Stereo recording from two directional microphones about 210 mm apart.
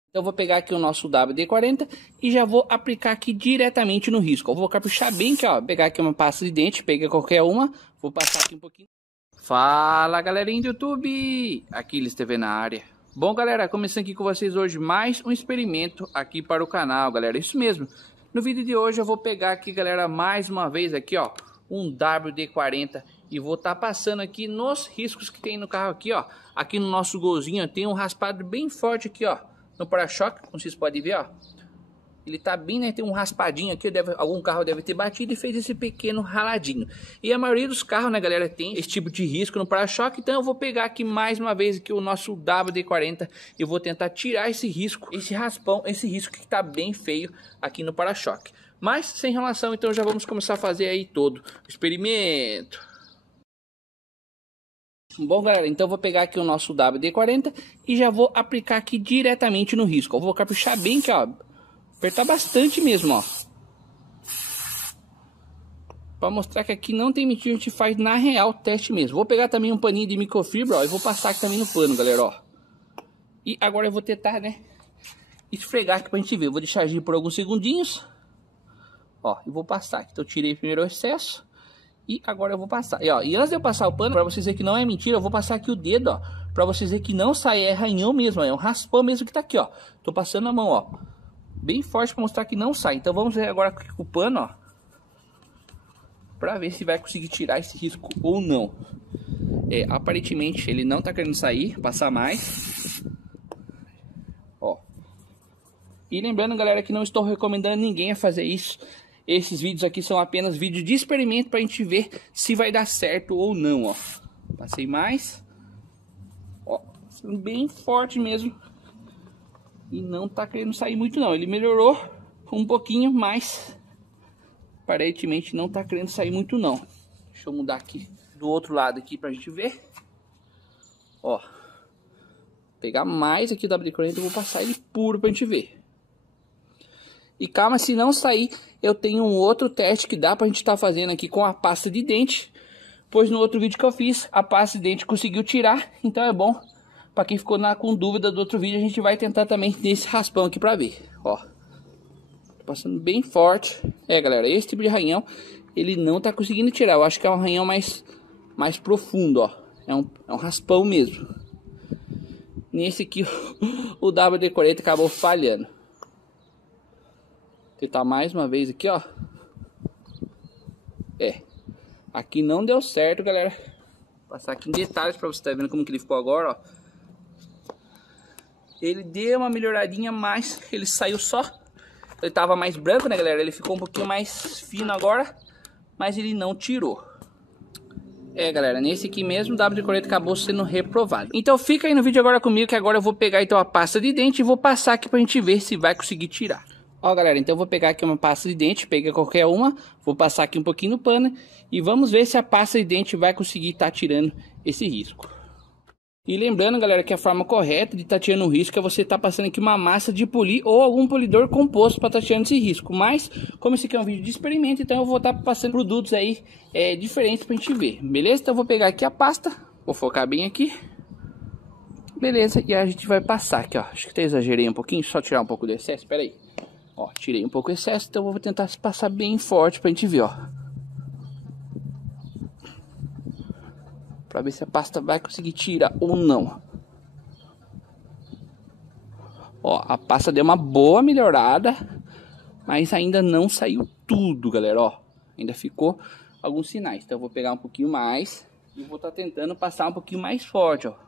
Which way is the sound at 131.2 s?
5° left (ahead or behind).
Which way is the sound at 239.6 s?
30° left (ahead or behind).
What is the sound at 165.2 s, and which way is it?
Snake, 25° left (ahead or behind).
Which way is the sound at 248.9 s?
20° right (ahead or behind).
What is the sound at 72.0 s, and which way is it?
Speech, 30° right (ahead or behind).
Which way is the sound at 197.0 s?
30° right (ahead or behind).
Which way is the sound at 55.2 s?
35° right (ahead or behind).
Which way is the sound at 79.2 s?
20° right (ahead or behind).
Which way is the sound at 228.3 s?
20° left (ahead or behind).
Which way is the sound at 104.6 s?
40° right (ahead or behind).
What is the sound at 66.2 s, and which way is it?
Speech, 25° right (ahead or behind).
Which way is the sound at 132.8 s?
20° left (ahead or behind).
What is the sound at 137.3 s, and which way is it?
Speech, 20° left (ahead or behind).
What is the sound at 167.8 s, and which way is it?
Speech, 25° left (ahead or behind).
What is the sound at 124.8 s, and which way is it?
Speech, 40° right (ahead or behind).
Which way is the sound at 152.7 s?
25° left (ahead or behind).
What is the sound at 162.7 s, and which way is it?
Speech, 40° left (ahead or behind).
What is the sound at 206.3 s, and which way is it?
Speech, 30° left (ahead or behind).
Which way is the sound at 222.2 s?
15° left (ahead or behind).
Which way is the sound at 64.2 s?
10° right (ahead or behind).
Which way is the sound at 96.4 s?
5° right (ahead or behind).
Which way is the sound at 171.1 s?
25° left (ahead or behind).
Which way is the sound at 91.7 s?
20° right (ahead or behind).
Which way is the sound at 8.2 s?
Centre (ahead or behind).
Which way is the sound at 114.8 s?
45° right (ahead or behind).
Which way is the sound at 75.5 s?
10° right (ahead or behind).